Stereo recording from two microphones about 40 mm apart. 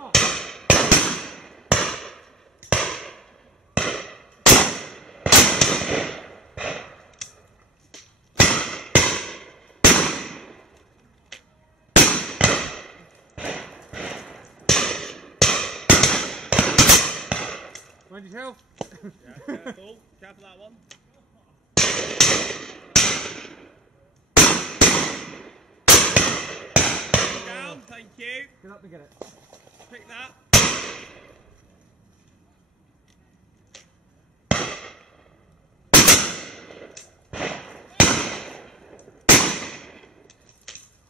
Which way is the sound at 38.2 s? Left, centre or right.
Centre.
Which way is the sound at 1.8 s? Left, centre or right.
Centre.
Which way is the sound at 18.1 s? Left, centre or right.
Right.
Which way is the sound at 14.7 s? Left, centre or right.
Centre.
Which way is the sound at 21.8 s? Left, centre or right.
Centre.